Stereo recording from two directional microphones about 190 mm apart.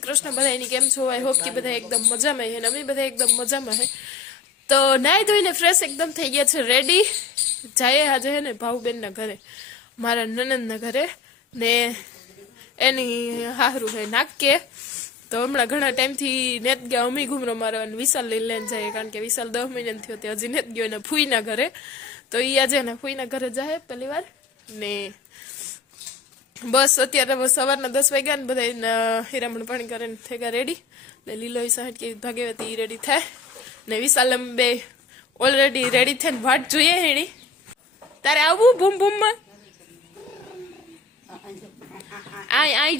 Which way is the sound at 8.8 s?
10° left (ahead or behind).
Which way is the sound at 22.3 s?
5° left (ahead or behind).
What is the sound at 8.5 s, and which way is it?
Speech, 25° left (ahead or behind).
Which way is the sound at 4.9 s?
10° left (ahead or behind).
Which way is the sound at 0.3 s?
10° left (ahead or behind).